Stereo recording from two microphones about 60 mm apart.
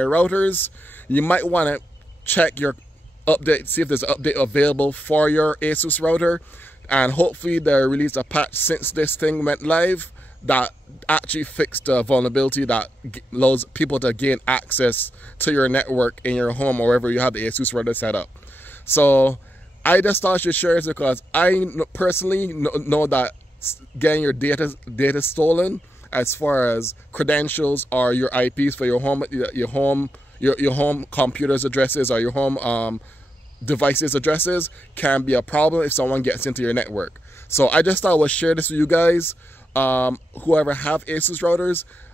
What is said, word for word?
routers, you might want to check your update, see if there's an update available for your ASUS router, and hopefully they released a patch since this thing went live that actually fixed the vulnerability that allows people to gain access to your network in your home or wherever you have the ASUS router set up. So I just thought I should share this because I personally know that getting your data data stolen as far as credentials or your I Ps for your home your home your, your home computer's addresses or your home um, devices addresses can be a problem if someone gets into your network. So I just thought I would share this with you guys. Um, whoever have ASUS routers,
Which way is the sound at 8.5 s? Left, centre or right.
Left.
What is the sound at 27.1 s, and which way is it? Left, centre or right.
Speech, left.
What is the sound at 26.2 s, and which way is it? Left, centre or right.
Speech, left.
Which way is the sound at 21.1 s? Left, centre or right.
Left.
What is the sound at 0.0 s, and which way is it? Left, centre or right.
A man's voice, left.